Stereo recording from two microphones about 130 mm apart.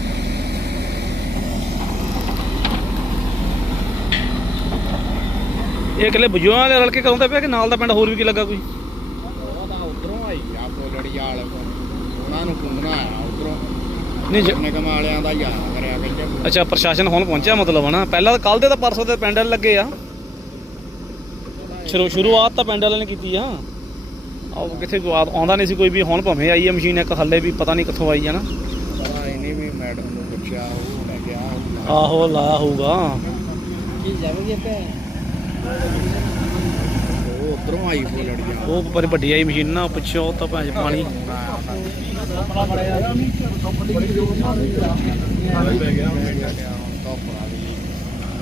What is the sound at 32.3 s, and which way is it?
Speech, 40° right (ahead or behind).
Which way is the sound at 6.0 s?
20° right (ahead or behind).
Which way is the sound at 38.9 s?
5° right (ahead or behind).